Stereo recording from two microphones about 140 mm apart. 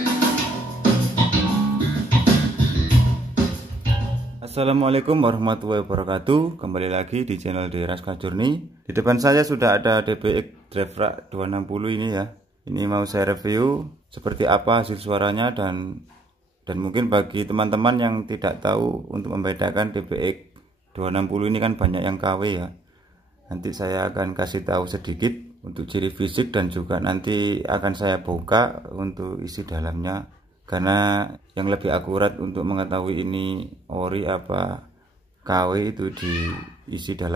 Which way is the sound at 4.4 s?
45° right (ahead or behind).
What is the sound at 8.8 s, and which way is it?
A man's voice, 20° right (ahead or behind).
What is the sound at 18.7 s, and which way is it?
Speech, 30° right (ahead or behind).